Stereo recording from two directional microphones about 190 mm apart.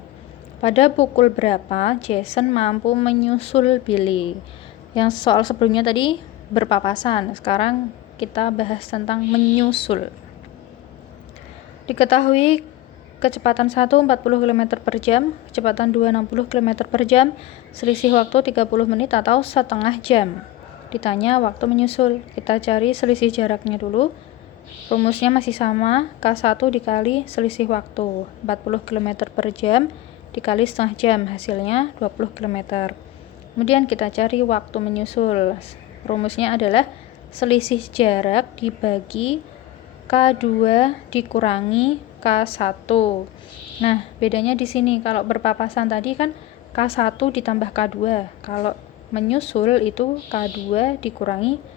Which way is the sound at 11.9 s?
30° left (ahead or behind).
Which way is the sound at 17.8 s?
35° left (ahead or behind).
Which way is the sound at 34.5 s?
35° left (ahead or behind).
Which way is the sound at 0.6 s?
35° left (ahead or behind).